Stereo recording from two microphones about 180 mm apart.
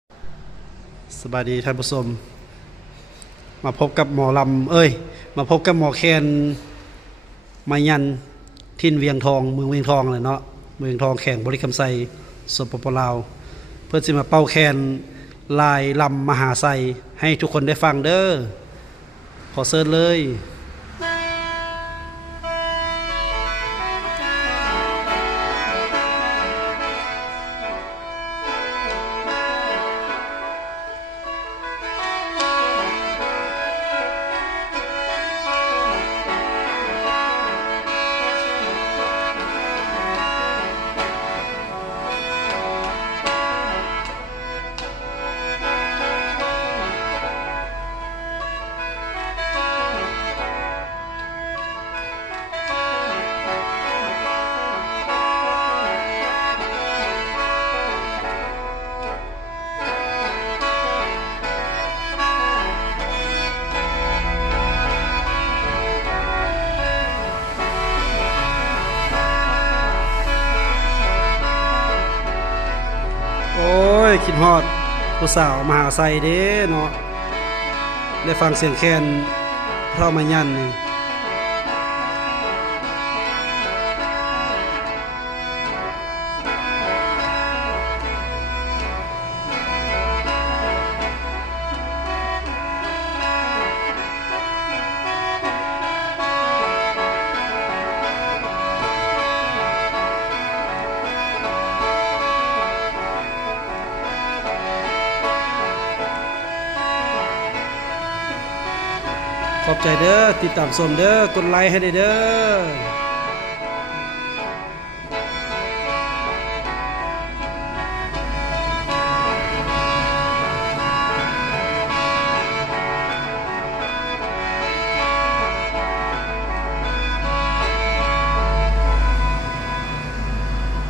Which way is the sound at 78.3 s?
15° right (ahead or behind).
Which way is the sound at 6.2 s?
15° left (ahead or behind).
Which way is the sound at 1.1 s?
Centre (ahead or behind).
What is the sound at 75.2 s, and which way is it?
Speech, 10° right (ahead or behind).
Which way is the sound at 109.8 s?
25° right (ahead or behind).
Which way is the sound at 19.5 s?
5° left (ahead or behind).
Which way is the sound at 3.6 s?
5° left (ahead or behind).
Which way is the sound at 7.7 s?
Centre (ahead or behind).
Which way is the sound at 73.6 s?
5° right (ahead or behind).